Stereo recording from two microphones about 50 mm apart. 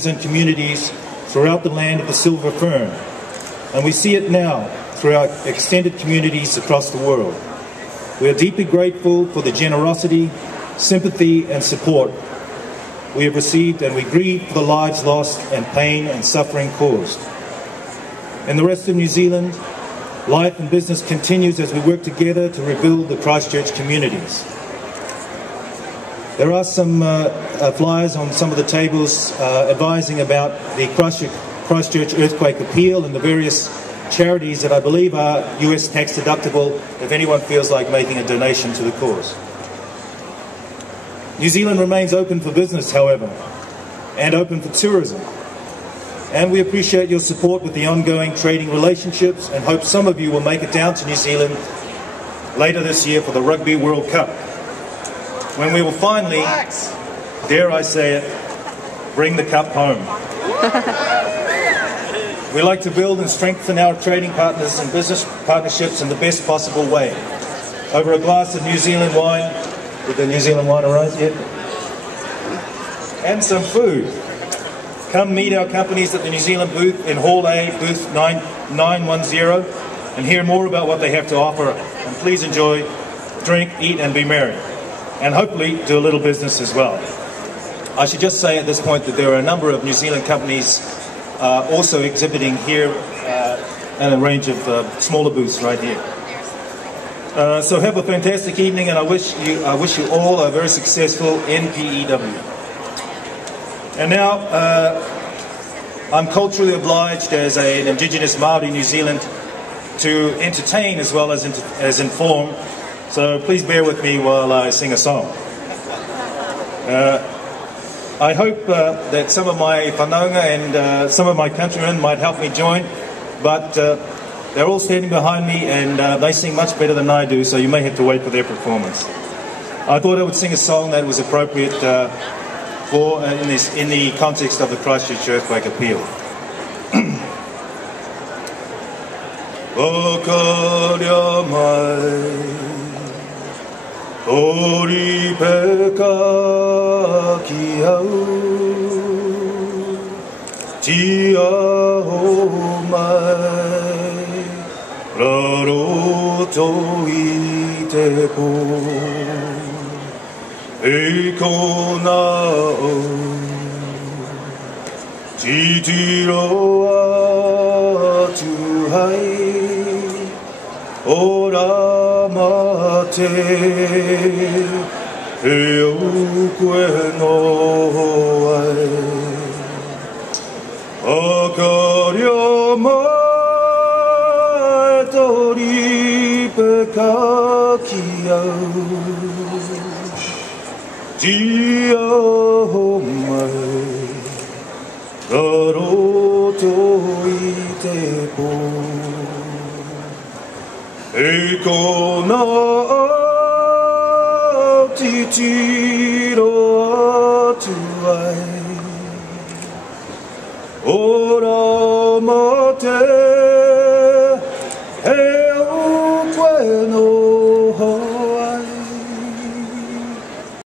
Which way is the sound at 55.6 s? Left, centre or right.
Left.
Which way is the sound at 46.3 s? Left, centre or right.
Left.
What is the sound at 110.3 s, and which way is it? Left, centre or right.
A man's voice, left.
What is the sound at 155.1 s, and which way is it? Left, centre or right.
Mantra, left.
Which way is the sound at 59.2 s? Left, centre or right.
Left.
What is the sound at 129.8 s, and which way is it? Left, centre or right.
A man's voice, left.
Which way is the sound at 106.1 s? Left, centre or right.
Left.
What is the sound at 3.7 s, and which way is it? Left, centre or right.
Speech, left.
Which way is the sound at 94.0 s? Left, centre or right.
Left.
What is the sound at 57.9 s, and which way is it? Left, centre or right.
A man's voice, left.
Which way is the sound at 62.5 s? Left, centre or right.
Left.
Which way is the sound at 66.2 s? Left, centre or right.
Left.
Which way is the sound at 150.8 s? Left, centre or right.
Left.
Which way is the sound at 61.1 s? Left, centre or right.
Right.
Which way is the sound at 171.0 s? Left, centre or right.
Left.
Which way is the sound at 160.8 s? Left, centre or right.
Left.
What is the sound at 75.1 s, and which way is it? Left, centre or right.
A man's voice, left.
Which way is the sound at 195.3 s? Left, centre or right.
Left.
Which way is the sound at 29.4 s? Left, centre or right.
Left.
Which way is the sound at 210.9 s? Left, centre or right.
Left.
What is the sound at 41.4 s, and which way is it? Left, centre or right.
A man's voice, left.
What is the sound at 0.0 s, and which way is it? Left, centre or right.
Speech, left.